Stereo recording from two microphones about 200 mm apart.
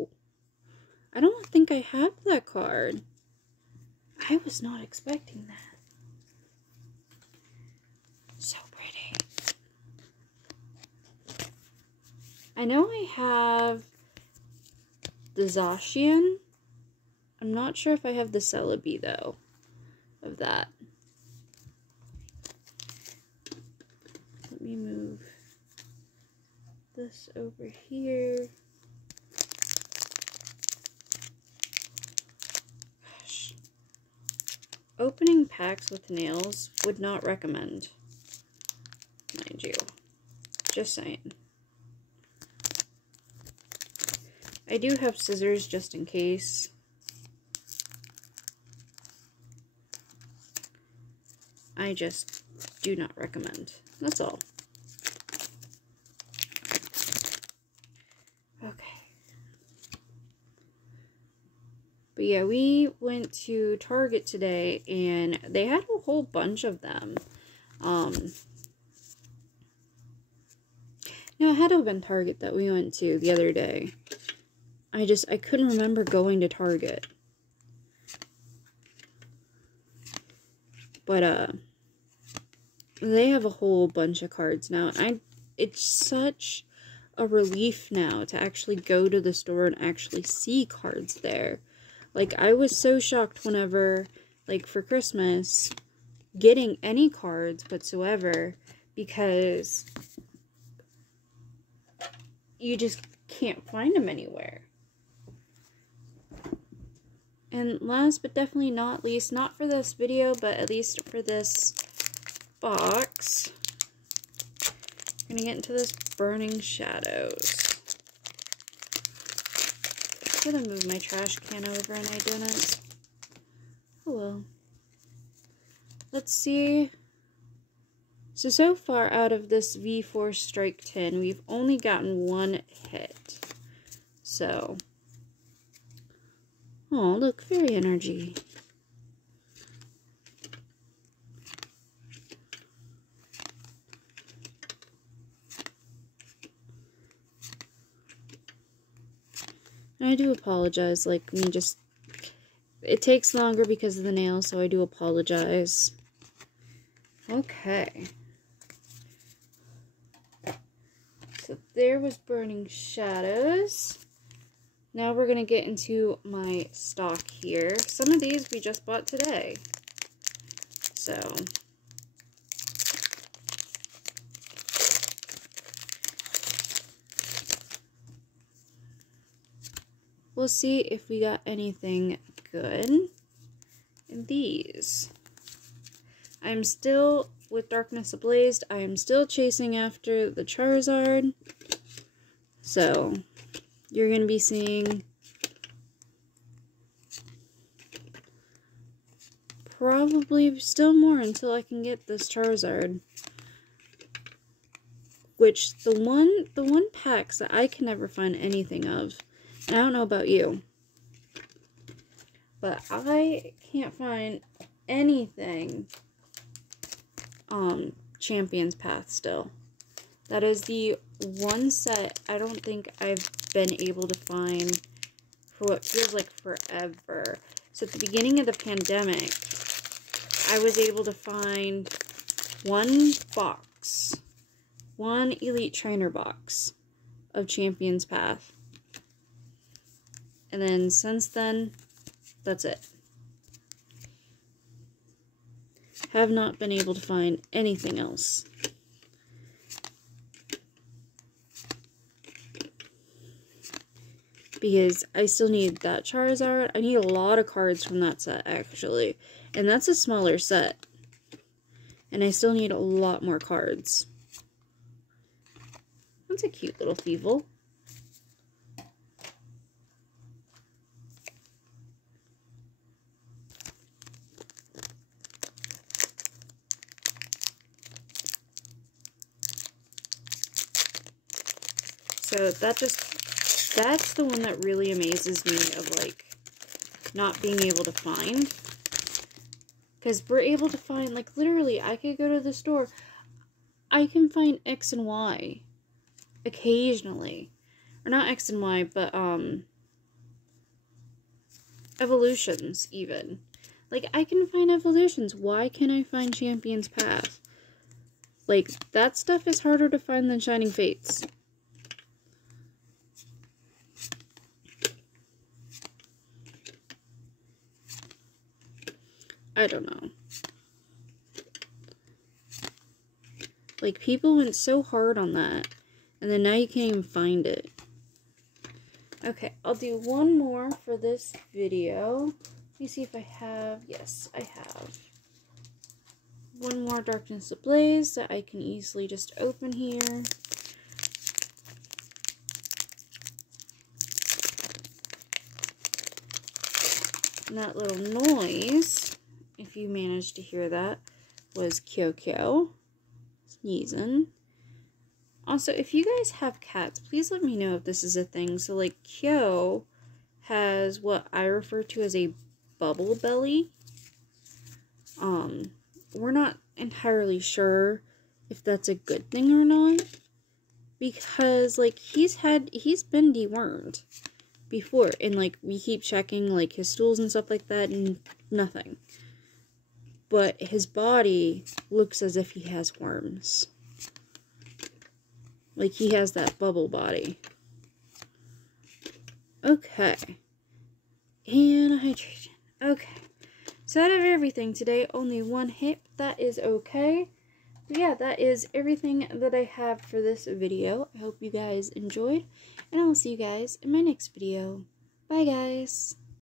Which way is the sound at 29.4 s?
55° left (ahead or behind).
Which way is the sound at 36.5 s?
45° left (ahead or behind).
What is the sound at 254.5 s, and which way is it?
Speech, 35° left (ahead or behind).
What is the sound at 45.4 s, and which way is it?
Speech, 35° left (ahead or behind).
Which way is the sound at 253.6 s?
15° right (ahead or behind).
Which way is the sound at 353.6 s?
30° left (ahead or behind).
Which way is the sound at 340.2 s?
45° left (ahead or behind).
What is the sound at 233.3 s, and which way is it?
Speech, 35° left (ahead or behind).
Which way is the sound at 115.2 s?
35° left (ahead or behind).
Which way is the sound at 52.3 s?
55° left (ahead or behind).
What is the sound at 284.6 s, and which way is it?
Speech, 35° left (ahead or behind).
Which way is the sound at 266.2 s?
40° left (ahead or behind).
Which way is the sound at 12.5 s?
30° left (ahead or behind).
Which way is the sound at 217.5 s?
30° left (ahead or behind).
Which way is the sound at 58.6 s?
30° left (ahead or behind).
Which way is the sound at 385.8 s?
35° left (ahead or behind).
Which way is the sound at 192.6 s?
35° left (ahead or behind).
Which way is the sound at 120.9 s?
30° left (ahead or behind).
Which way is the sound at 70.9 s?
35° left (ahead or behind).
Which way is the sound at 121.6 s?
55° left (ahead or behind).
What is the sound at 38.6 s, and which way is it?
Computer keyboard, 50° left (ahead or behind).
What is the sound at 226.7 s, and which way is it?
Speech, 35° left (ahead or behind).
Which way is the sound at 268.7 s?
45° left (ahead or behind).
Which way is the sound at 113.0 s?
40° left (ahead or behind).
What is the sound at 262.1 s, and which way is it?
Speech, 35° left (ahead or behind).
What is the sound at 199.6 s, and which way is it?
Speech, 35° left (ahead or behind).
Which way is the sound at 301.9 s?
35° left (ahead or behind).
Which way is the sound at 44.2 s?
35° left (ahead or behind).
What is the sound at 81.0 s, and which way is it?
Speech, 35° left (ahead or behind).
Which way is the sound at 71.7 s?
30° left (ahead or behind).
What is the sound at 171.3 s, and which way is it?
Typing, 50° left (ahead or behind).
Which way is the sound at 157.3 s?
40° left (ahead or behind).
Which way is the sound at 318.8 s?
35° left (ahead or behind).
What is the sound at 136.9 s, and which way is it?
Speech, 30° left (ahead or behind).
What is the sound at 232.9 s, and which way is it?
Speech, 50° left (ahead or behind).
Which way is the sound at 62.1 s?
35° left (ahead or behind).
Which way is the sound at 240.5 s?
35° left (ahead or behind).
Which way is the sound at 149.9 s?
35° left (ahead or behind).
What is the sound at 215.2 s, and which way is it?
Speech, 35° left (ahead or behind).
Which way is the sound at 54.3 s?
60° left (ahead or behind).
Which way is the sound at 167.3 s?
35° left (ahead or behind).